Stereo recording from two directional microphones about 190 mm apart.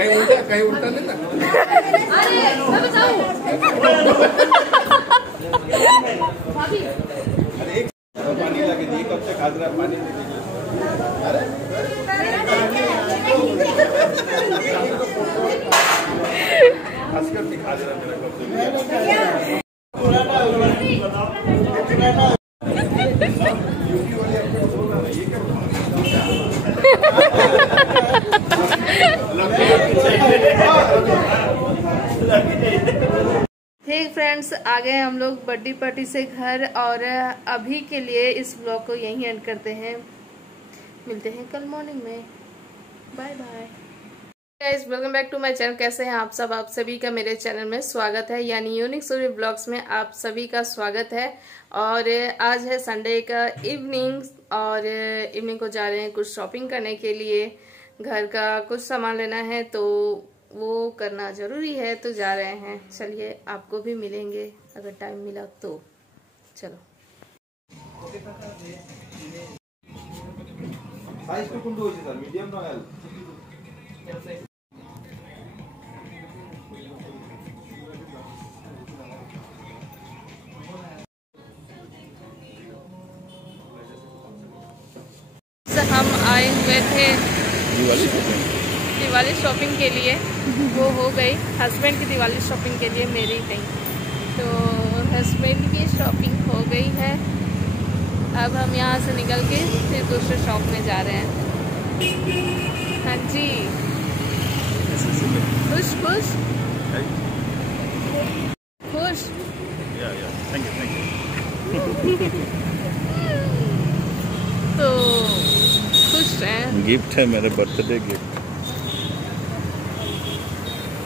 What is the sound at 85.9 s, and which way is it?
Speech, centre (ahead or behind).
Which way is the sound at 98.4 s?
Centre (ahead or behind).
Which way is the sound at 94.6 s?
15° left (ahead or behind).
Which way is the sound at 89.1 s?
Centre (ahead or behind).